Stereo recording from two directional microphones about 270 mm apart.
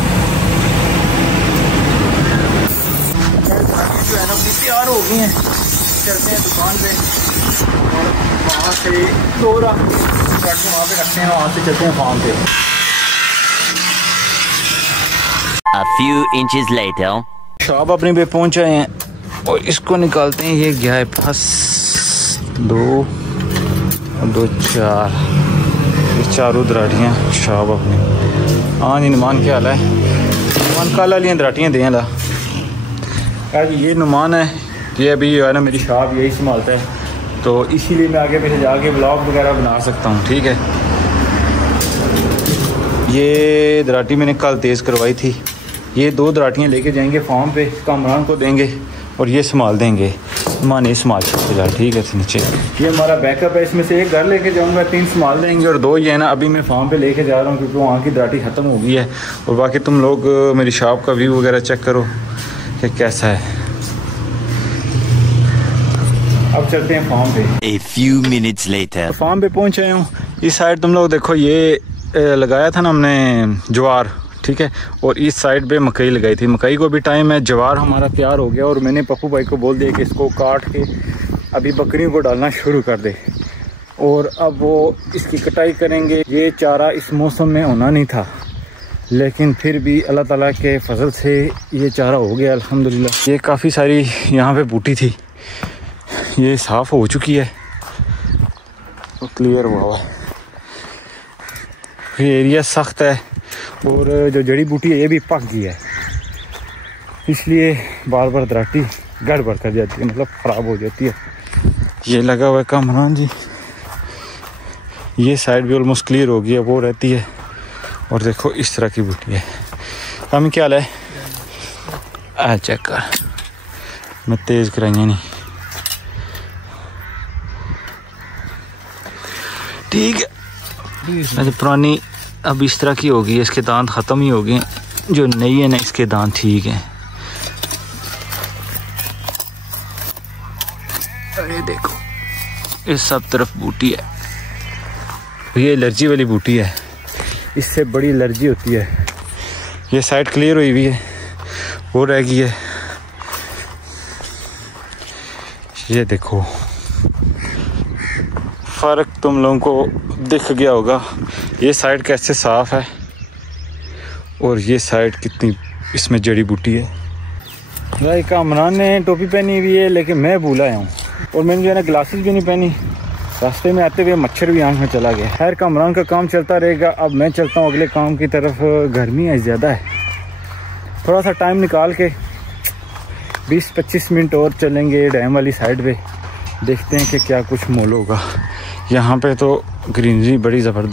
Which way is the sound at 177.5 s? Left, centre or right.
Centre.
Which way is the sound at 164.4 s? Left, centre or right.
Centre.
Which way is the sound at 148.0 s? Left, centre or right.
Centre.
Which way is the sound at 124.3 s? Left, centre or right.
Centre.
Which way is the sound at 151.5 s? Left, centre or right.
Centre.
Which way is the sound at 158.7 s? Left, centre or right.
Centre.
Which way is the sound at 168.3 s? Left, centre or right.
Centre.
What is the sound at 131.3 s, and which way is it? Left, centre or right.
Speech, centre.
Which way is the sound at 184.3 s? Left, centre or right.
Centre.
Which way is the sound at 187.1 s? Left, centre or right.
Centre.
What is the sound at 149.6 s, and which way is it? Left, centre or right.
Speech, centre.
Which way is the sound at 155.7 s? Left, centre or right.
Centre.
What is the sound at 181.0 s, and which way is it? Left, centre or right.
Speech, centre.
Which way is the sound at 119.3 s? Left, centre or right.
Centre.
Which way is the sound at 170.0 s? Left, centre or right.
Centre.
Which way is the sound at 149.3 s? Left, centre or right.
Right.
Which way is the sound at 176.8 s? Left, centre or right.
Right.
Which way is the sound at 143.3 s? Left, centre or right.
Centre.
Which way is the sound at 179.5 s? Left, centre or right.
Centre.